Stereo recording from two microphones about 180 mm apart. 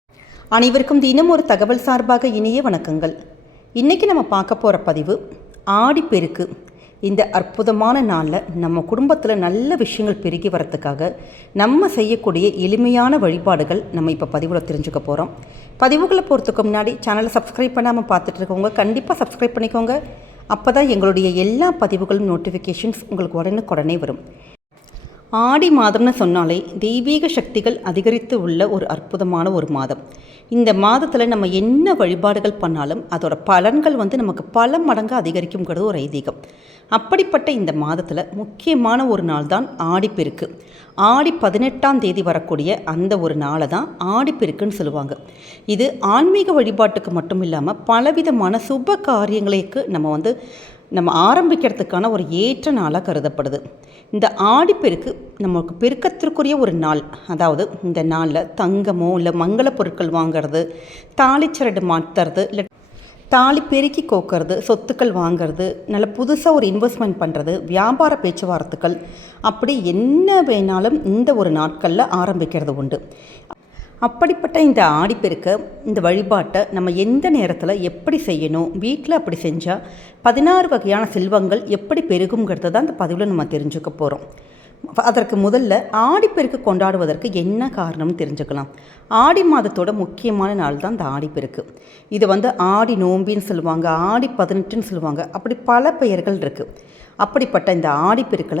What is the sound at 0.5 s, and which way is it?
A woman's voice, 20° left (ahead or behind).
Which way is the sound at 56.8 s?
Centre (ahead or behind).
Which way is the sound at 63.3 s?
15° left (ahead or behind).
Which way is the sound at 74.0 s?
10° left (ahead or behind).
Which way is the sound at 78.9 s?
5° left (ahead or behind).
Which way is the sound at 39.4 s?
Centre (ahead or behind).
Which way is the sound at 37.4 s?
5° left (ahead or behind).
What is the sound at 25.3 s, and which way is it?
A woman's voice, 10° left (ahead or behind).